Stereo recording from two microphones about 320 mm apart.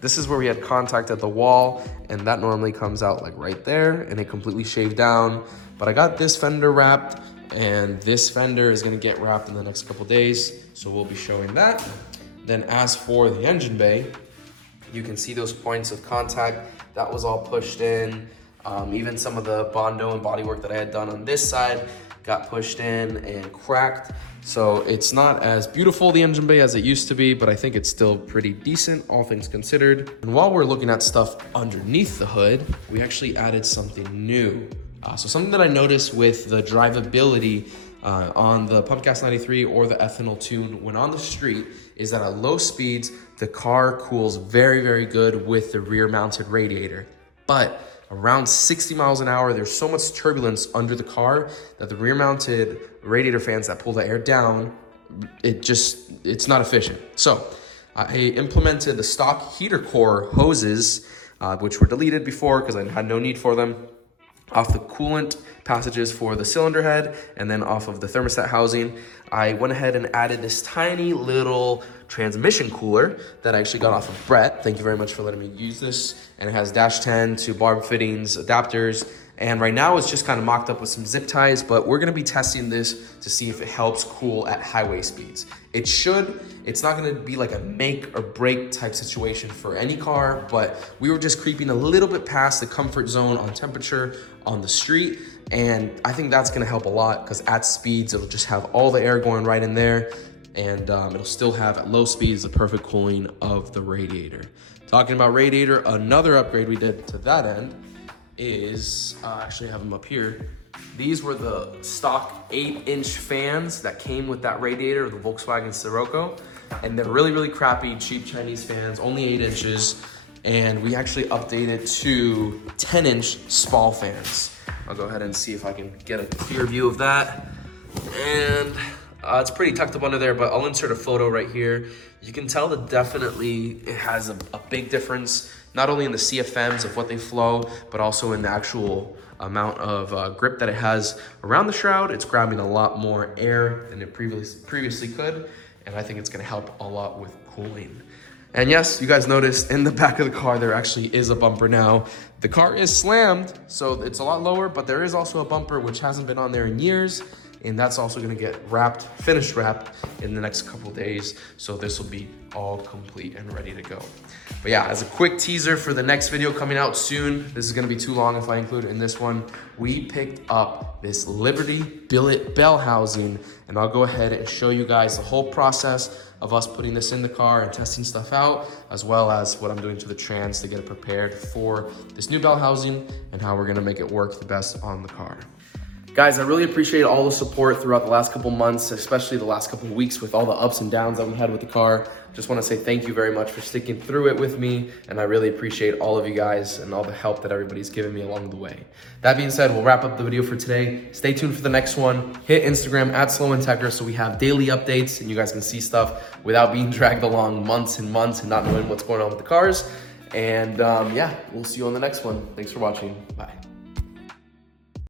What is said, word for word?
This is where we had contact at the wall, and that normally comes out like right there, and it completely shaved down. But I got this fender wrapped, and this fender is gonna get wrapped in the next couple days, so we'll be showing that. Then as for the engine bay, you can see those points of contact. That was all pushed in. Um, even some of the Bondo and bodywork that I had done on this side got pushed in and cracked. So it's not as beautiful, the engine bay, as it used to be, but I think it's still pretty decent, all things considered. And while we're looking at stuff underneath the hood, we actually added something new. Uh, so something that I noticed with the drivability uh, on the Pumpcast ninety-three or the Ethanol Tune when on the street is that at low speeds, the car cools very, very good with the rear mounted radiator. But around sixty miles an hour, there's so much turbulence under the car that the rear mounted radiator fans that pull the air down, it just, it's not efficient. So I implemented the stock heater core hoses, uh, which were deleted before because I had no need for them, off the coolant passages for the cylinder head, and then off of the thermostat housing. I went ahead and added this tiny little transmission cooler that I actually got off of Brett. Thank you very much for letting me use this. And it has dash ten to barb fittings, adapters. And right now it's just kind of mocked up with some zip ties, but we're gonna be testing this to see if it helps cool at highway speeds. It should. It's not gonna be like a make or break type situation for any car, but we were just creeping a little bit past the comfort zone on temperature on the street. And I think that's gonna help a lot because at speeds, it'll just have all the air going right in there, and um, it'll still have at low speeds the perfect cooling of the radiator. Talking about radiator, another upgrade we did to that end is, uh, actually I have them up here. These were the stock eight inch fans that came with that radiator, the Volkswagen Scirocco. And they're really, really crappy, cheap Chinese fans, only eight inches. And we actually updated to ten inch Spall fans. I'll go ahead and see if I can get a clear view of that. And uh, it's pretty tucked up under there, but I'll insert a photo right here. You can tell that definitely it has a, a big difference, not only in the C F Ms of what they flow, but also in the actual amount of uh, grip that it has around the shroud. It's grabbing a lot more air than it previously, previously could, and I think it's gonna help a lot with cooling. And yes, you guys noticed in the back of the car, there actually is a bumper now. The car is slammed, so it's a lot lower, but there is also a bumper which hasn't been on there in years, and that's also gonna get wrapped, finished wrapped in the next couple days. So this will be all complete and ready to go. But yeah, as a quick teaser for the next video coming out soon, this is gonna be too long if I include it in this one, we picked up this Liberty billet bell housing, and I'll go ahead and show you guys the whole process of us putting this in the car and testing stuff out, as well as what I'm doing to the trans to get it prepared for this new bell housing and how we're gonna make it work the best on the car. Guys, I really appreciate all the support throughout the last couple months, especially the last couple of weeks with all the ups and downs that we had with the car. Just want to say thank you very much for sticking through it with me, and I really appreciate all of you guys and all the help that everybody's given me along the way. That being said, we'll wrap up the video for today. Stay tuned for the next one. Hit Instagram at Slow Integra so we have daily updates and you guys can see stuff without being dragged along months and months and not knowing what's going on with the cars. And um, yeah, we'll see you on the next one. Thanks for watching. Bye.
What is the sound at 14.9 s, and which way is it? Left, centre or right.
A man's voice, centre.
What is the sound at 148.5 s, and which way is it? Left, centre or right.
A man's voice, centre.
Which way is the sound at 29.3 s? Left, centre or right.
Left.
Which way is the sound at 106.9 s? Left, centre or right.
Centre.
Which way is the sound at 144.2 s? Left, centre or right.
Centre.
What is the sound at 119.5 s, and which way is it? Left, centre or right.
A man's voice, centre.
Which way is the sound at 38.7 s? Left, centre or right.
Left.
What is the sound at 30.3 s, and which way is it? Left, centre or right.
Speech, centre.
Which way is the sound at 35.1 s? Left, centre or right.
Centre.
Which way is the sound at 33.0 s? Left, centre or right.
Left.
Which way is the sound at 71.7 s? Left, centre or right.
Centre.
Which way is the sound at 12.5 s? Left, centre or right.
Left.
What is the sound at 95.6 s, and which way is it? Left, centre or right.
Speech, centre.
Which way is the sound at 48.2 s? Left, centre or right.
Centre.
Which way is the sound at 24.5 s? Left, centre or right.
Centre.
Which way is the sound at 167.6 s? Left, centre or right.
Centre.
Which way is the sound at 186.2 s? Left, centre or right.
Centre.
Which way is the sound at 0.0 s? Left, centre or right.
Centre.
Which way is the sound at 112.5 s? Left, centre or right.
Centre.